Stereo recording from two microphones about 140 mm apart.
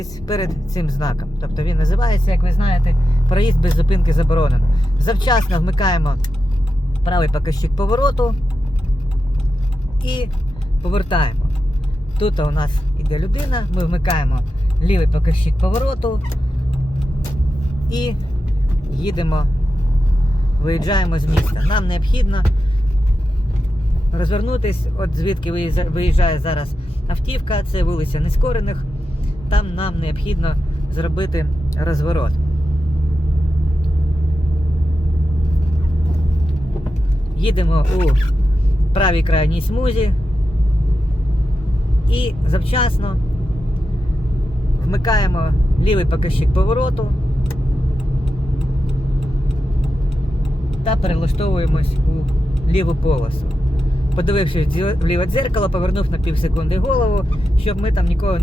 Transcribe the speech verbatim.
перед цим знаком. Тобто він називається, як ви знаєте, проїзд без зупинки заборонено. Завчасно вмикаємо правий показчик повороту і повертаємо. Тут у нас іде людина, ми вмикаємо лівий показчик повороту і їдемо, виїжджаємо з міста. Нам необхідно розвернутись, от звідки виїжджає зараз автівка, це вулиця Нескорених, там нам необхідно зробити розворот. Їдемо у правій крайній смузі і завчасно вмикаємо лівий показчик повороту та перелаштовуємось у ліву полосу. Подивившись в ліве дзеркало, повернув на пів секунди голову, щоб ми там нікого не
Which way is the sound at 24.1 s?
35° left (ahead or behind).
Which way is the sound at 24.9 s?
30° left (ahead or behind).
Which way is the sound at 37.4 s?
35° left (ahead or behind).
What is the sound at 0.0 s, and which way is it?
Speech, 25° left (ahead or behind).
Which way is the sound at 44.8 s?
25° left (ahead or behind).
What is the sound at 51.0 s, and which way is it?
Speech, 45° left (ahead or behind).